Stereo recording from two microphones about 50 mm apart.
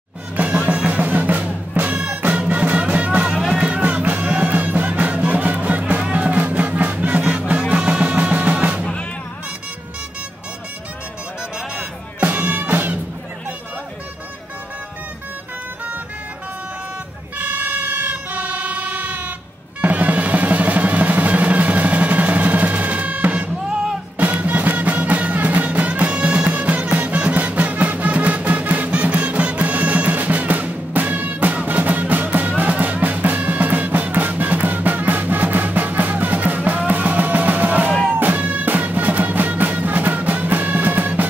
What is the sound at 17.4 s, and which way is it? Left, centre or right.
Vehicle, right.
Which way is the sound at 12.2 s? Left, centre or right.
Right.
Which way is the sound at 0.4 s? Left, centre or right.
Right.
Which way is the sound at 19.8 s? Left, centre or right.
Right.